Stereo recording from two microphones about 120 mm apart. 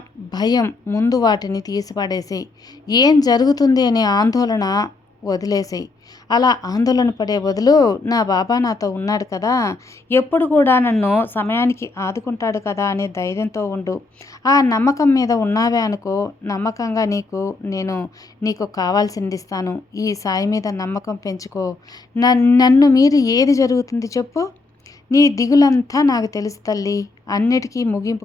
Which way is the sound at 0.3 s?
35° left (ahead or behind).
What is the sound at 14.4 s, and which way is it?
A woman's voice, 30° left (ahead or behind).